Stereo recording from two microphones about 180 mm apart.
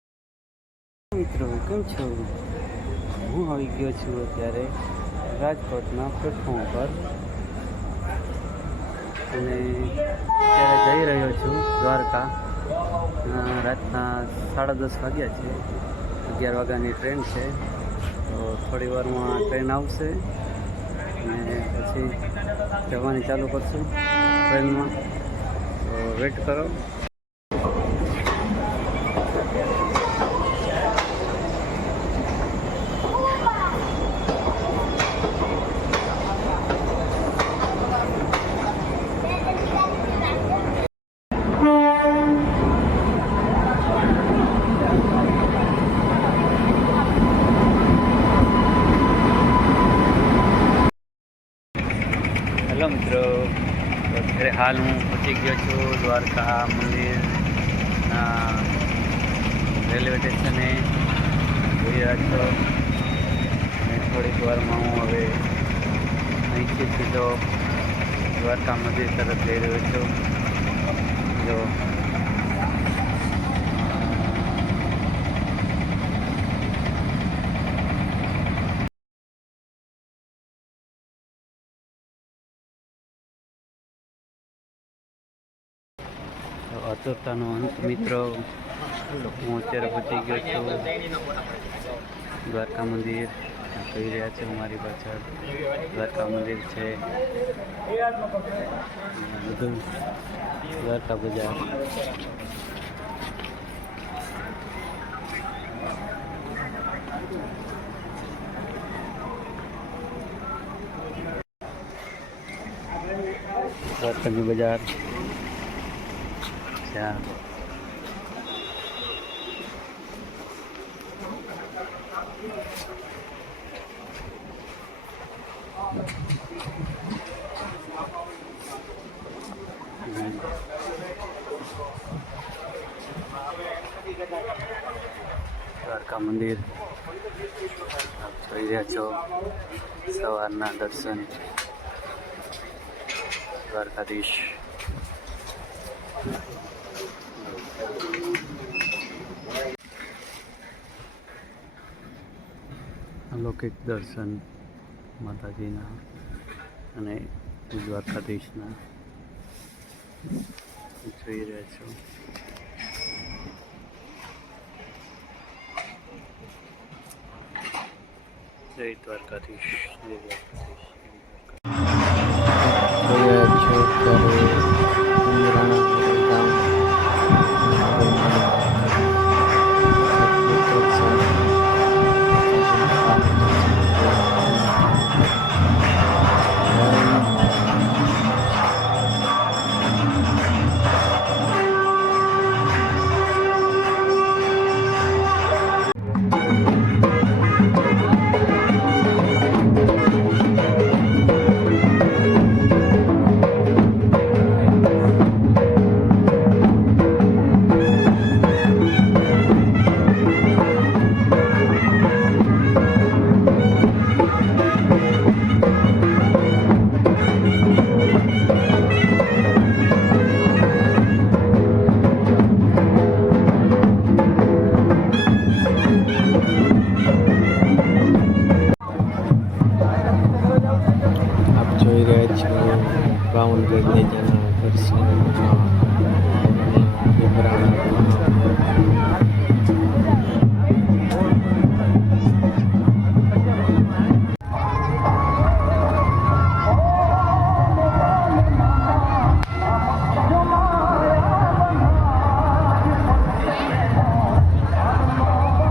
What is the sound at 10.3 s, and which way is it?
Speech, 40° left (ahead or behind).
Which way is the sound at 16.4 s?
20° right (ahead or behind).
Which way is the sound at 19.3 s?
15° right (ahead or behind).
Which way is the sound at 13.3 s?
15° right (ahead or behind).